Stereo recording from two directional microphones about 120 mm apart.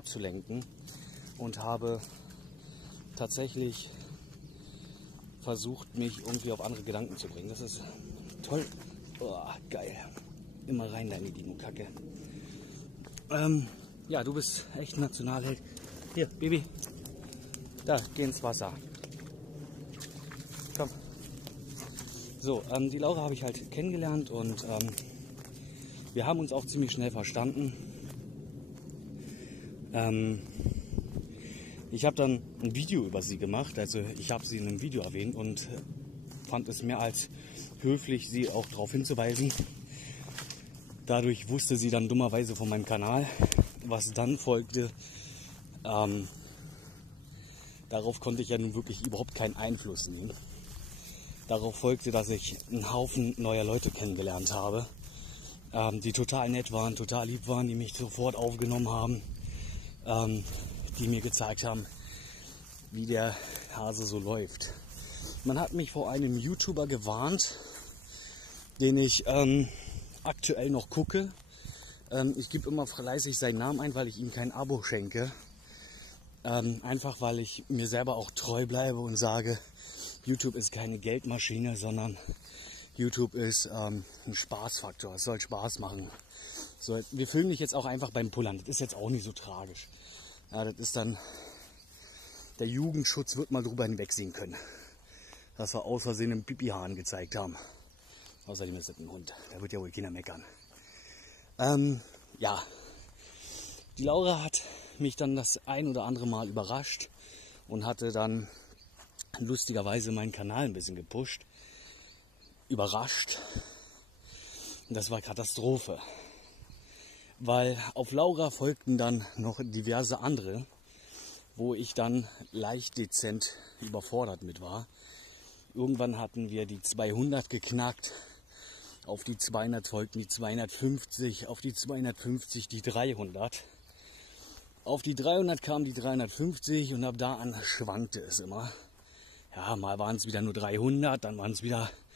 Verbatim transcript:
abzulenken und habe tatsächlich versucht, mich irgendwie auf andere Gedanken zu bringen. Das ist toll. Oh, geil. Immer rein da in die Dino-Kacke. Ähm, ja, du bist echt ein Nationalheld. Hier, Baby. Da, geh ins Wasser. Komm. So, ähm, die Laura habe ich halt kennengelernt und ähm, wir haben uns auch ziemlich schnell verstanden. Ähm, ich habe dann ein Video über sie gemacht, also ich habe sie in einem Video erwähnt und fand es mehr als höflich, sie auch darauf hinzuweisen. Dadurch wusste sie dann dummerweise von meinem Kanal. Was dann folgte, ähm, darauf konnte ich ja nun wirklich überhaupt keinen Einfluss nehmen. Darauf folgte, dass ich einen Haufen neuer Leute kennengelernt habe, ähm, die total nett waren, total lieb waren, die mich sofort aufgenommen haben, ähm, die mir gezeigt haben, wie der Hase so läuft. Man hat mich vor einem YouTuber gewarnt, den ich ähm, aktuell noch gucke. Ähm, ich gebe immer fleißig seinen Namen ein, weil ich ihm kein Abo schenke. Ähm, einfach weil ich mir selber auch treu bleibe und sage, YouTube ist keine Geldmaschine, sondern YouTube ist ähm, ein Spaßfaktor. Es soll Spaß machen. So, wir filmen dich jetzt auch einfach beim Pullern. Das ist jetzt auch nicht so tragisch. Ja, das ist dann, der Jugendschutz wird mal drüber hinwegsehen können, dass wir aus Versehen einen Pipi-Hahn gezeigt haben. Außerdem ist das ein Hund. Da wird ja wohl keiner meckern. Ähm, ja, die Laura hat mich dann das ein oder andere Mal überrascht und hatte dann lustigerweise meinen Kanal ein bisschen gepusht. Überrascht. Und das war Katastrophe. Weil auf Laura folgten dann noch diverse andere, wo ich dann leicht dezent überfordert mit war. Irgendwann hatten wir die zweihundert geknackt, auf die zweihundert folgten die zweihundertfünfzig, auf die zweihundertfünfzig die dreihundert. Auf die dreihundert kamen die dreihundertfünfzig und ab da an schwankte es immer. Ja, mal waren es wieder nur dreihundert, dann waren es wieder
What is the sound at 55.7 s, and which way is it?
Speech, 60° left (ahead or behind).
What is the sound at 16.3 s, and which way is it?
Speech, 70° left (ahead or behind).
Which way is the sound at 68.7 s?
40° left (ahead or behind).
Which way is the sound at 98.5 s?
45° left (ahead or behind).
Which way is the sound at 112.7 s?
45° left (ahead or behind).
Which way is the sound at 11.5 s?
75° left (ahead or behind).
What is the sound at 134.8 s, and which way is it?
A man's voice, 55° left (ahead or behind).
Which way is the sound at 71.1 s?
55° left (ahead or behind).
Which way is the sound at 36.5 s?
85° left.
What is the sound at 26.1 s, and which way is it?
A man's voice, 60° left (ahead or behind).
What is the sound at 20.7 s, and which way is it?
Speech, 30° left (ahead or behind).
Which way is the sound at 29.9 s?
90° left.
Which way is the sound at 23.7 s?
60° left (ahead or behind).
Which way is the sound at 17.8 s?
45° left (ahead or behind).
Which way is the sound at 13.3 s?
55° left (ahead or behind).